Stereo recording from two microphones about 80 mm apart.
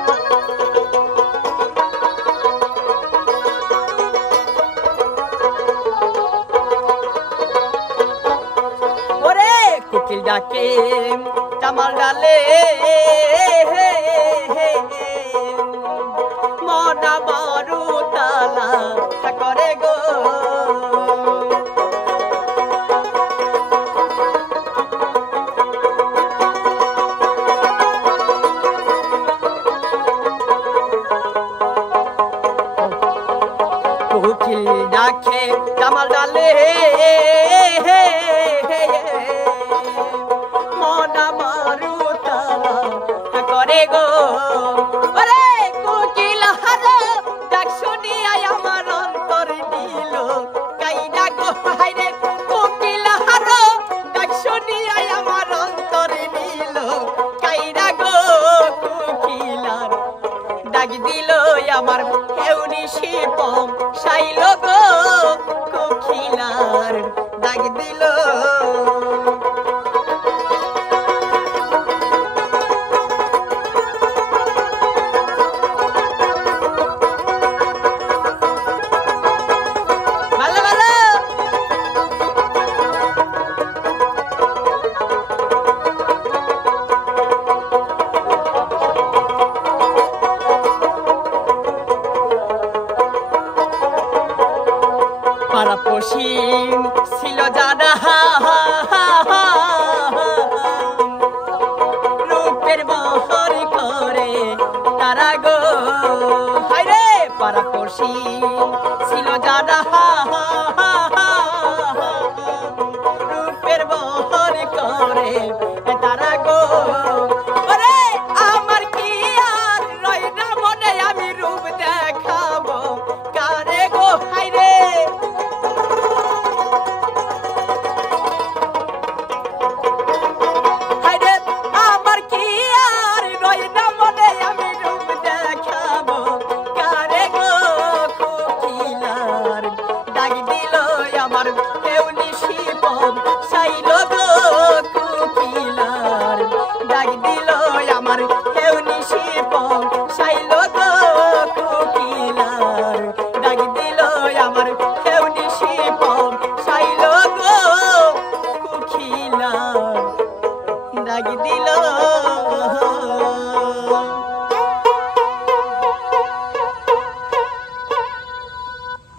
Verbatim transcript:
কোকিল ডাকে তামাল ডালে মনা বারু তালা করে গো কোকিল ডাকে তামাল ডালে মনা মারু তালা করে গো ওরে কোকিল হারা ডাক শুনিয়া আমার অন্তর দিল কাইনা গো হায়রে কোকিল হারা ডাক শুনিয়া আমার অন্তর দিল কাইনা গো কোকিলার ডাক দিল আমার হেউনি শিপম সাইল গো কোকিলার ডাক দিল পশিম ছিল জানা রূপের বহর করে তারা গো হায়রে পারা পশিম ছিল জানা রূপের বহর করে তারা গো ওরে আমার কি আর রয় না মনে আমি রূপ দেখাবো কারে গো হায়রে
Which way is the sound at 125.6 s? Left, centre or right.
Right.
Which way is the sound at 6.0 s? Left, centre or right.
Left.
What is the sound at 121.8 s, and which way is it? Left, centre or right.
Music, centre.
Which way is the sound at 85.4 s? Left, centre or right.
Right.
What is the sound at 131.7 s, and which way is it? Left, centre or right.
Music, left.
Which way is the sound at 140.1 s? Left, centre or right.
Centre.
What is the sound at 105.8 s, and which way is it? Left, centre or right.
Music, centre.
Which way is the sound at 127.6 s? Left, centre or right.
Right.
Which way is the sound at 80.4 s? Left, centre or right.
Centre.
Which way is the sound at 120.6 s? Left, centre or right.
Centre.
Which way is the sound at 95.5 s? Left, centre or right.
Centre.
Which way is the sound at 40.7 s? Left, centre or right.
Centre.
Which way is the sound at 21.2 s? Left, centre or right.
Right.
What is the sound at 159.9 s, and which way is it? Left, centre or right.
Music, centre.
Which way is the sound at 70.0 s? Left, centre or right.
Centre.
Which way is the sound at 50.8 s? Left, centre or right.
Centre.